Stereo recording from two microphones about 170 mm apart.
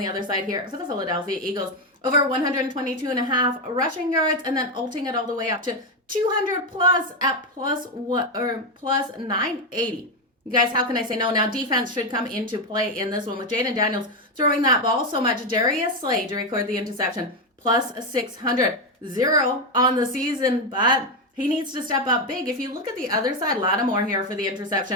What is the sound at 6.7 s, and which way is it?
A woman's voice, 25° right (ahead or behind).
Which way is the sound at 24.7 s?
25° right (ahead or behind).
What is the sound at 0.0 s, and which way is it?
A woman's voice, 25° right (ahead or behind).